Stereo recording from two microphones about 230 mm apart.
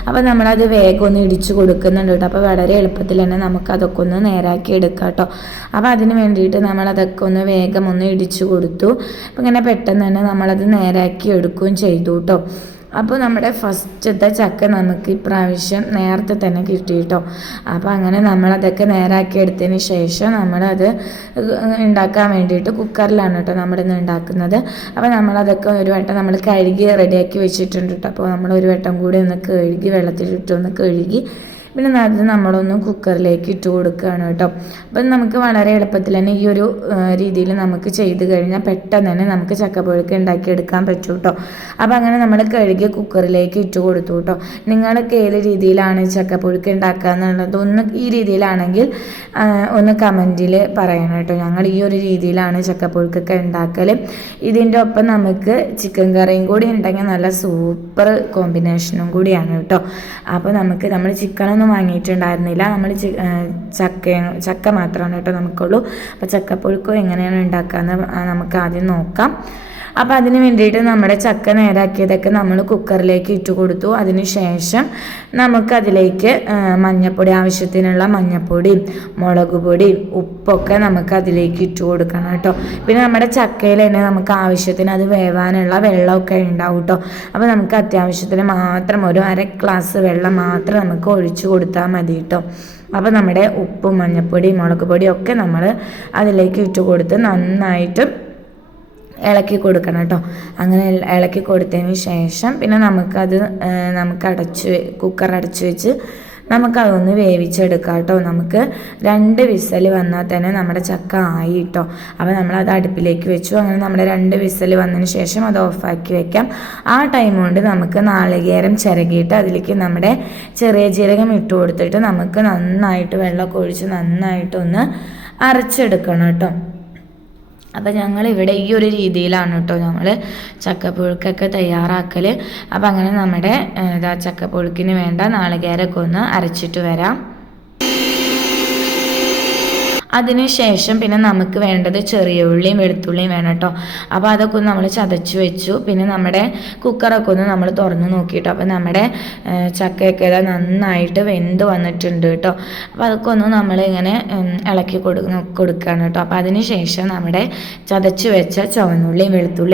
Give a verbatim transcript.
അപ്പോൾ നമ്മളത് വേഗം ഒന്ന് ഇടിച്ചു കൊടുക്കുന്നുണ്ട് കേട്ടോ. അപ്പോൾ വളരെ എളുപ്പത്തിൽ തന്നെ നമുക്കതൊക്കെ ഒന്ന് നേരാക്കി എടുക്കാം കേട്ടോ. അപ്പോൾ അതിന് വേണ്ടിയിട്ട് നമ്മളതൊക്കെ ഒന്ന് വേഗം ഒന്ന് ഇടിച്ചു കൊടുത്തു. അപ്പോൾ ഇങ്ങനെ പെട്ടെന്ന് തന്നെ നമ്മളത് നേരാക്കി എടുക്കുകയും ചെയ്തു കേട്ടോ. അപ്പോൾ നമ്മുടെ ഫസ്റ്റത്തെ ചക്ക നമുക്ക് ഇപ്രാവശ്യം നേരത്തെ തന്നെ കിട്ടി കേട്ടോ. അപ്പോൾ അങ്ങനെ നമ്മളതൊക്കെ നേരാക്കി എടുത്തതിന് ശേഷം നമ്മളത് ഉണ്ടാക്കാൻ വേണ്ടിയിട്ട് കുക്കറിലാണ് കേട്ടോ നമ്മളിന്ന് ഉണ്ടാക്കുന്നത്. അപ്പോൾ നമ്മളതൊക്കെ ഒരു വട്ടം നമ്മൾ കഴുകി റെഡിയാക്കി വെച്ചിട്ടുണ്ട് കേട്ടോ. അപ്പോൾ നമ്മൾ ഒരു വട്ടം കൂടി ഒന്ന് കഴുകി വെള്ളത്തിലിട്ട് ഒന്ന് കഴുകി പിന്നെ അത് നമ്മളൊന്ന് കുക്കറിലേക്ക് ഇട്ട് കൊടുക്കുകയാണ് കേട്ടോ. അപ്പം നമുക്ക് വളരെ എളുപ്പത്തിൽ തന്നെ ഈ ഒരു രീതിയിൽ നമുക്ക് ചെയ്ത് കഴിഞ്ഞാൽ പെട്ടെന്ന് തന്നെ നമുക്ക് ചക്കപ്പുഴുക്ക് ഉണ്ടാക്കിയെടുക്കാൻ പറ്റും കേട്ടോ. അപ്പം അങ്ങനെ നമ്മൾ കഴുകി കുക്കറിലേക്ക് ഇട്ട് കൊടുത്തു കേട്ടോ. നിങ്ങൾക്ക് ഏത് രീതിയിലാണ് ചക്കപ്പുഴുക്ക് ഉണ്ടാക്കുക എന്നുള്ളത് ഒന്ന് ഈ രീതിയിലാണെങ്കിൽ ഒന്ന് കമൻറ്റിൽ പറയണം കേട്ടോ. ഞങ്ങൾ ഈ ഒരു രീതിയിലാണ് ചക്കപ്പുഴുക്കൊക്കെ ഉണ്ടാക്കൽ. ഇതിൻ്റെ ഒപ്പം നമുക്ക് ചിക്കൻ കറിയും കൂടി ഉണ്ടെങ്കിൽ നല്ല സൂപ്പർ കോമ്പിനേഷനും കൂടിയാണ് കേട്ടോ. അപ്പോൾ നമുക്ക് നമ്മൾ ചിക്കൻ വാങ്ങിയിട്ടുണ്ടായിരുന്നില്ല, നമ്മൾ ചക്ക ചക്ക മാത്രമാണ് കേട്ടോ നമുക്കുള്ളൂ. അപ്പോൾ ചക്കപ്പുഴുക്കോ എങ്ങനെയാണ് ഉണ്ടാക്കാന്ന് നമുക്ക് ആദ്യം നോക്കാം. അപ്പോൾ അതിന് വേണ്ടിയിട്ട് നമ്മുടെ ചക്ക നേരാക്കിയതൊക്കെ നമ്മൾ കുക്കറിലേക്ക് ഇട്ട് കൊടുത്തു. അതിന് ശേഷം നമുക്കതിലേക്ക് മഞ്ഞൾപ്പൊടി, ആവശ്യത്തിനുള്ള മഞ്ഞൾപ്പൊടിയും മുളക് പൊടിയും ഉപ്പൊക്കെ നമുക്ക് അതിലേക്ക് ഇട്ട് കൊടുക്കണം കേട്ടോ. പിന്നെ നമ്മുടെ ചക്കയിൽ തന്നെ നമുക്ക് ആവശ്യത്തിന് അത് വേവാനുള്ള വെള്ളമൊക്കെ ഉണ്ടാവും കേട്ടോ. അപ്പോൾ നമുക്ക് അത്യാവശ്യത്തിന് മാത്രം ഒരു അര ഗ്ലാസ് വെള്ളം മാത്രം നമുക്ക് ഒഴിച്ചു കൊടുത്താൽ മതി കേട്ടോ. അപ്പോൾ നമ്മുടെ ഉപ്പും മഞ്ഞൾപ്പൊടിയും മുളക് പൊടിയും ഒക്കെ നമ്മൾ അതിലേക്ക് ഇട്ട് കൊടുത്ത് നന്നായിട്ട് ഇളക്കി കൊടുക്കണം കേട്ടോ. അങ്ങനെ ഇളക്കി കൊടുത്തതിന് ശേഷം പിന്നെ നമുക്കത് നമുക്ക് അടച്ച് കുക്കർ അടച്ച് വെച്ച് നമുക്കതൊന്ന് വേവിച്ചെടുക്കാം കേട്ടോ. നമുക്ക് രണ്ട് വിസൽ വന്നാൽ തന്നെ നമ്മുടെ ചക്ക ആയി കേട്ടോ. അപ്പോൾ നമ്മളത് അടുപ്പിലേക്ക് വെച്ചു. അങ്ങനെ നമ്മുടെ രണ്ട് വിസൽ വന്നതിന് ശേഷം അത് ഓഫാക്കി വെക്കാം. ആ ടൈം കൊണ്ട് നമുക്ക് നാളികേരം ചിരകിയിട്ട് അതിലേക്ക് നമ്മുടെ ചെറിയ ജീരകം ഇട്ട് കൊടുത്തിട്ട് നമുക്ക് നന്നായിട്ട് വെള്ളമൊക്കെ ഒഴിച്ച് നന്നായിട്ടൊന്ന് അരച്ചെടുക്കണം കേട്ടോ. അപ്പോൾ ഞങ്ങളിവിടെ ഈ ഒരു രീതിയിലാണ് കേട്ടോ നമ്മൾ ചക്കപ്പുഴുക്കൊക്കെ തയ്യാറാക്കൽ. അപ്പം അങ്ങനെ നമ്മുടെ ഇതാ ചക്കപ്പുഴുക്കിന് വേണ്ട നാളികേരമൊക്കെ ഒന്ന് അരച്ചിട്ട് വരാം. അതിനുശേഷം പിന്നെ നമുക്ക് വേണ്ടത് ചെറിയ ഉള്ളിയും വെളുത്തുള്ളിയും വേണം കേട്ടോ. അപ്പോൾ അതൊക്കെ ഒന്ന് നമ്മൾ ചതച്ച് വെച്ചു. പിന്നെ നമ്മുടെ കുക്കറൊക്കെ ഒന്ന് നമ്മൾ തുറന്ന് നോക്കിയിട്ടോ. അപ്പോൾ നമ്മുടെ ചക്കയൊക്കെ നന്നായിട്ട് വെന്ത് വന്നിട്ടുണ്ട് കേട്ടോ. അപ്പോൾ അതൊക്കെ ഒന്ന് നമ്മളിങ്ങനെ ഇളക്കി കൊടു കൊടുക്കുകയാണ് കേട്ടോ. അപ്പോൾ അതിന് ശേഷം നമ്മുടെ ചതച്ച് വെച്ച ചുവന്നുള്ളിയും വെളുത്തുള്ളി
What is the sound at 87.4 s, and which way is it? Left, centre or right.
A woman's voice, centre.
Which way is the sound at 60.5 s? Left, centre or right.
Centre.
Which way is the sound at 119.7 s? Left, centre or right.
Centre.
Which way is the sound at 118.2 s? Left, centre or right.
Centre.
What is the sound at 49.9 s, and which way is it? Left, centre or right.
A woman's voice, centre.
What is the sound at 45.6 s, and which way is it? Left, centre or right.
A woman's voice, centre.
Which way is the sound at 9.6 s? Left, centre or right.
Centre.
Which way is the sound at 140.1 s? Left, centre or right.
Centre.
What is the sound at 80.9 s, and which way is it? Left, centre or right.
A woman's voice, centre.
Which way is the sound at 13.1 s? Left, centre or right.
Centre.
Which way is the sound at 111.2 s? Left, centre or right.
Centre.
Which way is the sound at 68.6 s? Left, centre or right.
Centre.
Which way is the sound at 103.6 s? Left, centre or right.
Centre.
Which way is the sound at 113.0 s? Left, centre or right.
Centre.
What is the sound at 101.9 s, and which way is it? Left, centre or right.
A woman's voice, centre.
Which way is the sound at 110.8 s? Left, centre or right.
Centre.